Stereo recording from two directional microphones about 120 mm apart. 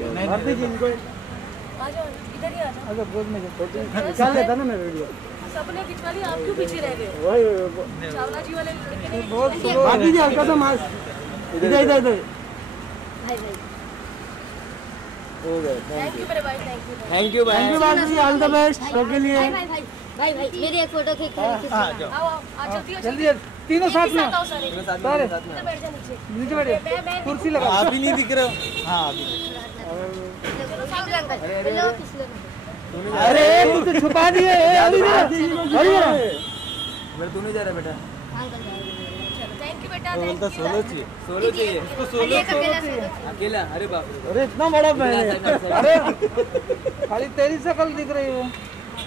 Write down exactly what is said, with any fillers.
भारती जी इनको आ जाओ, इधर ही आ जाओ। अच्छा बोल में निकाल लेता ना मैं वीडियो। सबने खिंचवा लिया, आप क्यों पीछे रह गए? वही चावला जी वाले लड़के ने बहुत स्लो। भारती जी हल्का सा मास्क इधर इधर इधर। भाई भाई हो गया। थैंक यू मेरे भाई, थैंक यू थैंक यू भाई, thank you Bharti ji, all the best सबके लिए। भाई भाई भाई भाई मेरी एक फोटो खींच के आओ आओ जल्दी जल्दी तीनों साथ में तीनों साथ में बैठ जा नीचे नीचे बैठ कुर्सी लगा। आप ही नहीं दिख रहे हो। हां अभी अरे तू तो छुपा दिए अभी ना मेरे तू नहीं जा रहा बेटा। थैंक यू बेटा। बोलता सोलो चाहिए सोलो चाहिए इसको सोलो चाहिए अकेला। अरे बाप रे अरे इतना बड़ा बहन है। अरे खाली तेरी शक्ल दिख रही है।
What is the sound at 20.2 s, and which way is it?
Speech, 45° left (ahead or behind).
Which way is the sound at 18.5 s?
25° right (ahead or behind).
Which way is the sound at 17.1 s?
40° left (ahead or behind).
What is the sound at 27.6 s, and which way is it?
Speech, 30° left (ahead or behind).